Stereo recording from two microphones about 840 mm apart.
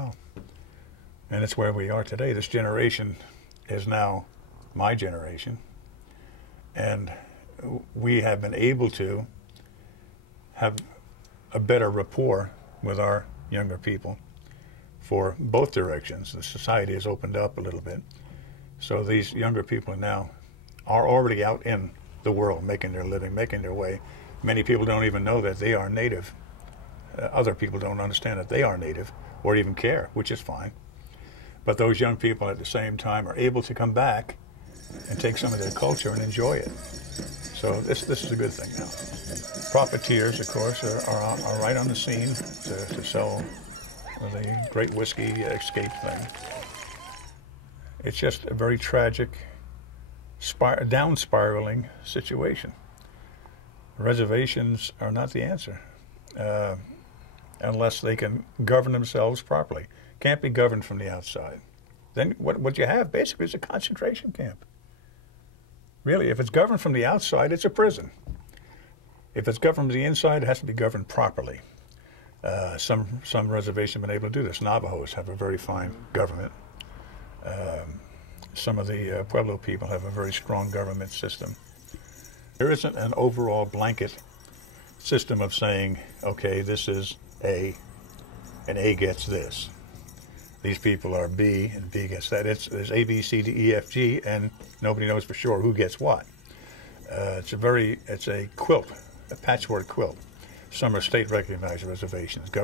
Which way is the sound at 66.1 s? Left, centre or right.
Right.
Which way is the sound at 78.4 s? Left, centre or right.
Right.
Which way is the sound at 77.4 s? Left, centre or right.
Right.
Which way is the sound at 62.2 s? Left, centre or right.
Right.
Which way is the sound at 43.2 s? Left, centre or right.
Centre.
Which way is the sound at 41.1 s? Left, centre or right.
Centre.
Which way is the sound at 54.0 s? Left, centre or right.
Right.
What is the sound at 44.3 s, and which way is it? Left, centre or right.
Speech, right.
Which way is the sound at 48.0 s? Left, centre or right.
Right.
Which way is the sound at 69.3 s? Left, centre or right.
Right.